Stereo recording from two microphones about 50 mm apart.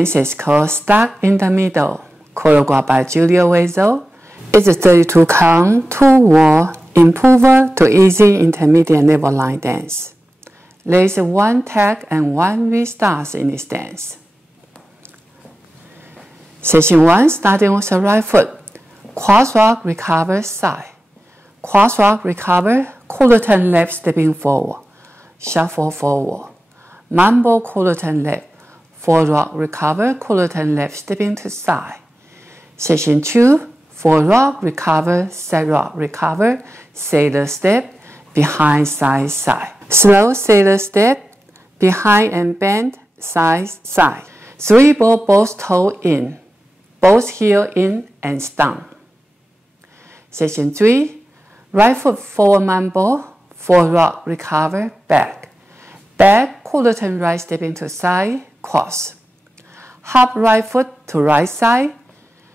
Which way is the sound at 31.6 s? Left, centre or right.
Right.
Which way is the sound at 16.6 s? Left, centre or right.
Right.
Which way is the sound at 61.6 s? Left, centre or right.
Right.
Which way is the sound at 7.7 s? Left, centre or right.
Right.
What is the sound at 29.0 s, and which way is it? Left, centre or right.
Speech, right.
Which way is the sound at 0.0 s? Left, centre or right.
Right.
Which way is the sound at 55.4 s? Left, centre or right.
Right.